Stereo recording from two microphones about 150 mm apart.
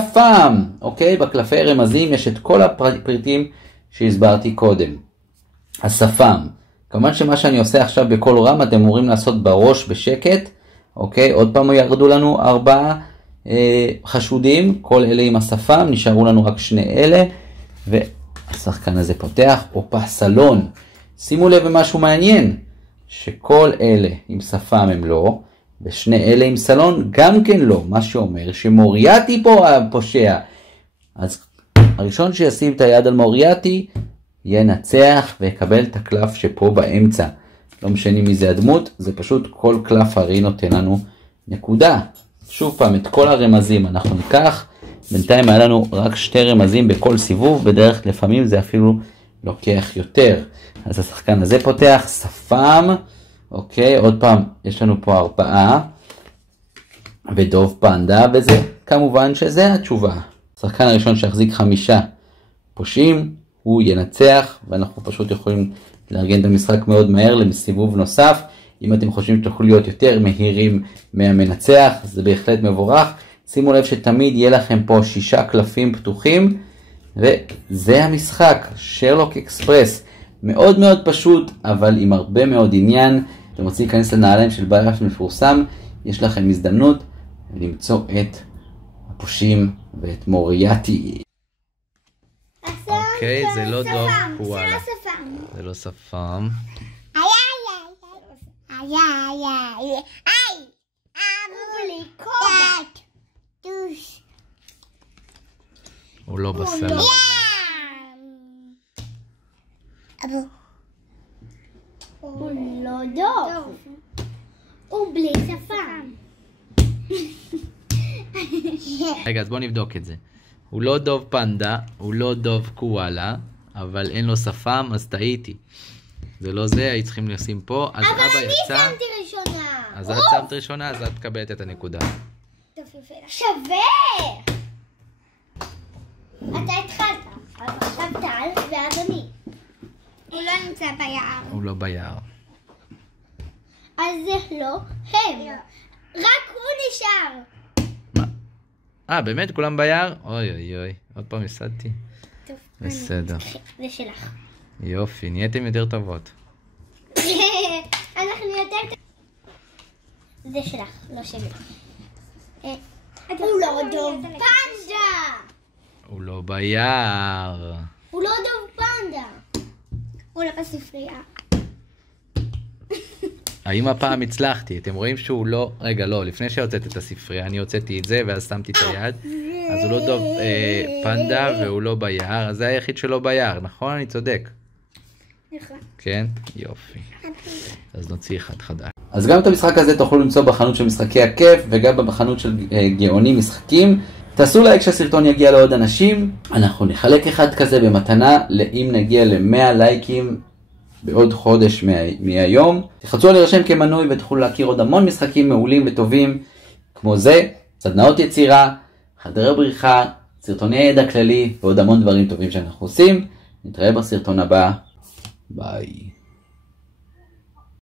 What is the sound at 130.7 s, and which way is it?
Speech, centre (ahead or behind).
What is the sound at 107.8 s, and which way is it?
Cat, 55° right (ahead or behind).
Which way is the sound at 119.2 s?
10° right (ahead or behind).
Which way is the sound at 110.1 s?
60° right (ahead or behind).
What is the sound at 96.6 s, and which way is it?
Music, 55° right (ahead or behind).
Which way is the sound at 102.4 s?
50° right (ahead or behind).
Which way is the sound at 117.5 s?
40° right (ahead or behind).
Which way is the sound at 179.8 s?
15° right (ahead or behind).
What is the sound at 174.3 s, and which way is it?
Speech, 15° right (ahead or behind).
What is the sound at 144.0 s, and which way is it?
A child's voice, 30° right (ahead or behind).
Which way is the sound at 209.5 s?
10° right (ahead or behind).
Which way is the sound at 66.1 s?
35° right (ahead or behind).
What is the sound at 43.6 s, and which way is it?
Speech, 35° right (ahead or behind).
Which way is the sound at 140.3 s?
55° right (ahead or behind).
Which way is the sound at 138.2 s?
30° right (ahead or behind).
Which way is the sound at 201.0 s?
35° right (ahead or behind).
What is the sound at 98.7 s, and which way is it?
Babbling, 60° right (ahead or behind).